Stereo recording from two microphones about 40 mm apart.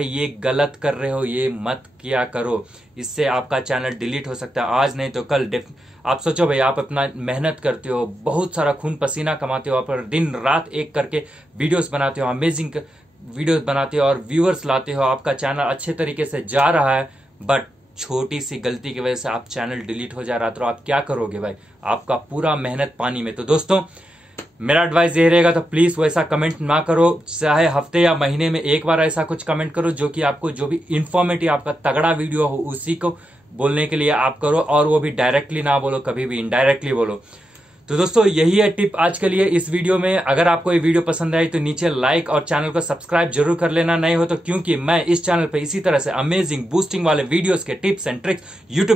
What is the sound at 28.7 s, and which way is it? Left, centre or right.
Speech, right.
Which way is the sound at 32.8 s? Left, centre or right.
Right.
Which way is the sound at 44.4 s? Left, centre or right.
Right.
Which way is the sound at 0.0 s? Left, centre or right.
Right.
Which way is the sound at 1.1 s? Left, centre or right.
Right.